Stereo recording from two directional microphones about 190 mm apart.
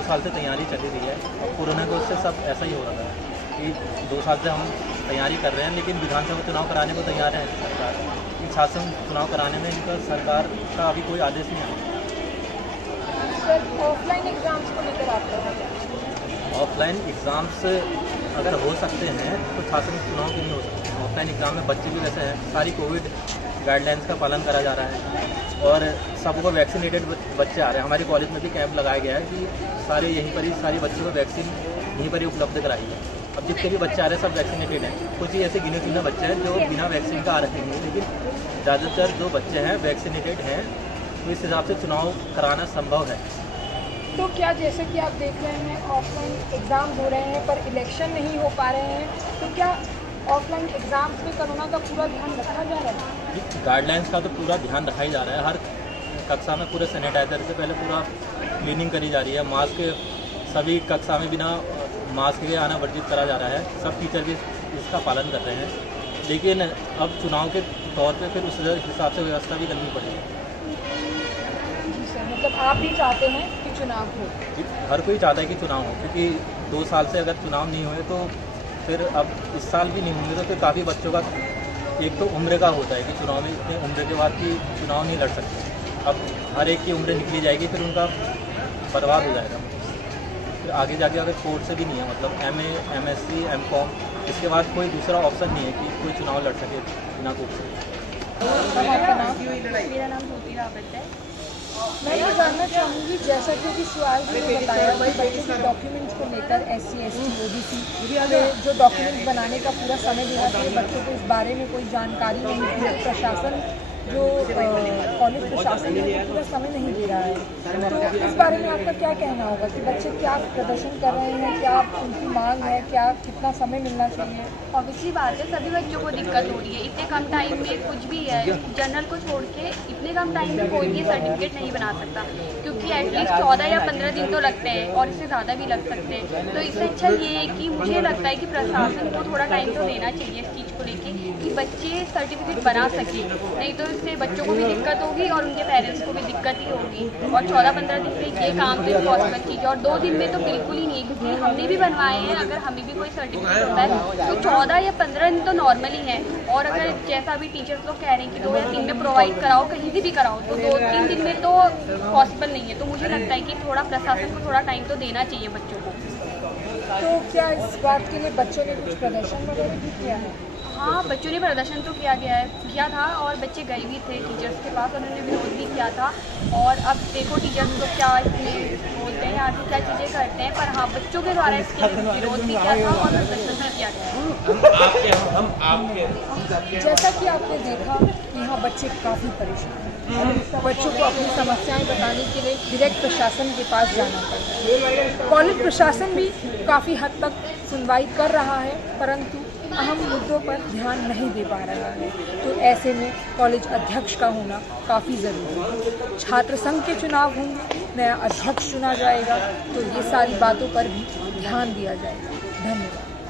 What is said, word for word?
साल से तैयारी चली रही है और कोरोना को उससे सब ऐसा ही हो रहा था कि दो साल से हम तैयारी कर रहे हैं, लेकिन विधानसभा चुनाव कराने को तैयार है सरकार। इन शासन चुनाव कराने में इनका सरकार का अभी कोई आदेश नहीं आया। सर, ऑफलाइन एग्जाम्स को लेकर आप लोग ऑफलाइन एग्ज़ाम्स अगर हो सकते हैं तो शासन चुनाव के नहीं हो सकते। ऑफलाइन एग्ज़ाम में बच्चे भी वैसे हैं, सारी कोविड गाइडलाइंस का पालन करा जा रहा है और सबको वैक्सीनेटेड बच्चे आ रहे हैं। हमारे कॉलेज में भी कैंप लगाया गया है कि सारे यहीं पर ही सारे बच्चों को वैक्सीन यहीं पर ही उपलब्ध कराई है। अब जितने भी बच्चे आ रहे हैं सब वैक्सीनेटेड हैं। कुछ ही ऐसे गिने चुने बच्चे हैं जो बिना वैक्सीन का आ रहे हैं, लेकिन ज़्यादातर जो बच्चे हैं वैक्सीनेटेड हैं, तो इस हिसाब से चुनाव कराना संभव है। तो क्या जैसे कि आप देख रहे हैं ऑफलाइन एग्ज़ाम्स हो रहे हैं पर इलेक्शन नहीं हो पा रहे हैं, तो क्या ऑफलाइन एग्ज़ाम्स में कोरोना का पूरा ध्यान रखा जा रहा है? गाइडलाइंस का तो पूरा ध्यान रखा ही जा रहा है। हर कक्षा में पूरे सैनिटाइजर से पहले पूरा क्लीनिंग करी जा रही है। मास्क सभी कक्षा में बिना मास्क के आना वर्जित करा जा रहा है। सब टीचर भी इसका पालन कर रहे हैं, लेकिन अब चुनाव के तौर पे फिर उस हिसाब से व्यवस्था भी करनी पड़ेगी। मतलब आप भी चाहते हैं कि चुनाव हो? हर कोई चाहता है कि चुनाव हो, क्योंकि दो साल से अगर चुनाव नहीं हुए तो फिर अब इस साल भी नहीं होंगे तो फिर काफ़ी बच्चों का एक तो उम्र का होता है कि चुनाव में इतने उम्र के बाद भी चुनाव नहीं लड़ सकते। अब हर एक की उम्र निकली जाएगी, फिर उनका बर्बाद हो जाएगा। फिर आगे जाके अगर कोर्ट से भी नहीं है, मतलब M A M S C M com, इसके बाद कोई दूसरा ऑप्शन नहीं है कि कोई चुनाव लड़ सके बिना कोर्ट से। मेरा नाम ज्योति रावत है। मैं ये जानना चाहूँगी, जैसा कि अभी सवाल ने बताया कि बच्चों के डॉक्यूमेंट्स को लेकर S C S T O B C जो डॉक्यूमेंट्स बनाने का पूरा समय देना चाहिए, बच्चों को इस बारे में कोई जानकारी नहीं थी। प्रशासन जो कॉलेज प्रशासन है वो पूरा समय नहीं दे रहा है, तो इस बारे में आपका क्या कहना होगा कि बच्चे क्या प्रदर्शन कर रहे हैं, क्या उनकी मांग है, क्या कितना समय मिलना चाहिए? ऑब्वियसली बात है, सभी बच्चों को दिक्कत हो रही है। इतने कम टाइम में कुछ भी है, जनरल को छोड़ के इतने कम टाइम में कोई भी सर्टिफिकेट नहीं बना सकता, क्योंकि एटलीस्ट चौदह या पंद्रह दिन तो लगते हैं और इससे ज़्यादा भी लग सकते हैं। तो इससे अच्छा ये है कि मुझे लगता है कि प्रशासन को थोड़ा टाइम तो देना चाहिए इस चीज़ को लेके कि बच्चे सर्टिफिकेट बना सकें, नहीं तो इससे बच्चों को भी दिक्कत होगी और उनके पेरेंट्स को भी दिक्कत ही होगी। और चौदह पंद्रह दिन में ये काम तो इम्पॉसिबल चीज़ है, और दो दिन में तो बिल्कुल ही नहीं, क्योंकि हमने भी बनवाए हैं। अगर हमें भी कोई सर्टिफिकेट होता है तो चौदह या पंद्रह दिन तो नॉर्मली है, और अगर जैसा भी टीचर्स लोग कह रहे हैं कि दो या तीन में प्रोवाइड कराओ, कहीं से भी कराओ, तो दो तीन दिन में तो पॉसिबल नहीं है। तो मुझे लगता है कि थोड़ा प्रशासन को थोड़ा टाइम तो देना चाहिए बच्चों को। तो क्या इस बात के लिए बच्चों ने कुछ प्रदर्शन वगैरह भी किया है? हाँ, बच्चों ने प्रदर्शन तो किया गया है किया था और बच्चे गए भी थे टीचर्स के पास, उन्होंने विरोध भी किया था। और अब देखो टीचर्स लोग क्या इसमें बोलते हैं, आगे क्या चीज़ें करते हैं, पर हाँ बच्चों के द्वारा इसके विरोध भी किया था और प्रदर्शन भी किया गया। जैसा कि आपने देखा कि यहाँ बच्चे काफ़ी परेशान हैं, बच्चों को अपनी समस्याएं बताने के लिए डायरेक्ट प्रशासन के पास जाना पड़ता है। कॉलेज प्रशासन भी काफ़ी हद तक सुनवाई कर रहा है, परंतु अहम मुद्दों पर ध्यान नहीं दे पा रहा है। तो ऐसे में कॉलेज अध्यक्ष का होना काफ़ी ज़रूरी है। छात्र संघ के चुनाव होंगे, नया अध्यक्ष चुना जाएगा, तो ये सारी बातों पर भी ध्यान दिया जाएगा। धन्यवाद।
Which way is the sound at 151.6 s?
5° right (ahead or behind).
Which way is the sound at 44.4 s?
Centre (ahead or behind).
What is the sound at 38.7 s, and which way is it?
Speech, 15° left (ahead or behind).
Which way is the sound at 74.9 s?
20° left (ahead or behind).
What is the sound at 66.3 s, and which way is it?
A man's voice, 20° left (ahead or behind).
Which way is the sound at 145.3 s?
Centre (ahead or behind).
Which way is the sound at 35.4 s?
15° left (ahead or behind).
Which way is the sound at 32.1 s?
15° left (ahead or behind).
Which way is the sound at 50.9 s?
5° left (ahead or behind).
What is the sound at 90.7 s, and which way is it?
Speech, 20° left (ahead or behind).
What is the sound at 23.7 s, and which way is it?
Speech, 15° left (ahead or behind).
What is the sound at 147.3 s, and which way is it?
A woman's voice, 5° right (ahead or behind).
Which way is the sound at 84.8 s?
20° left (ahead or behind).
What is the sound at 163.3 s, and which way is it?
A woman's voice, 5° right (ahead or behind).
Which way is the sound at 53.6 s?
25° left (ahead or behind).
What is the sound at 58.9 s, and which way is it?
A man's voice, 20° left (ahead or behind).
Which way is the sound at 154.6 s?
Centre (ahead or behind).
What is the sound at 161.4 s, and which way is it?
A woman's voice, 5° right (ahead or behind).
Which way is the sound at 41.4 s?
15° left (ahead or behind).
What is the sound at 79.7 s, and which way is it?
Speech, 20° left (ahead or behind).